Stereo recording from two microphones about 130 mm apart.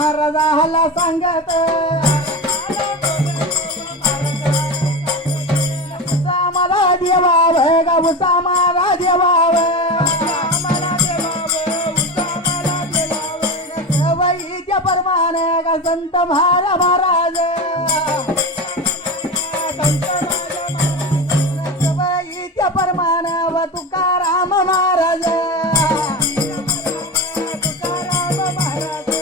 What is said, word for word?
महाराजाला सांगत मला देवाव गा उसा मला देवाव सवयीच्या परमाने गा संत भारा महाराज सवयीच्या परमाने व तुकाराम महाराज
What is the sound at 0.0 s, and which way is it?
Music, 40° left (ahead or behind).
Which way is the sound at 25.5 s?
40° left (ahead or behind).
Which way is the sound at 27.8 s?
30° left (ahead or behind).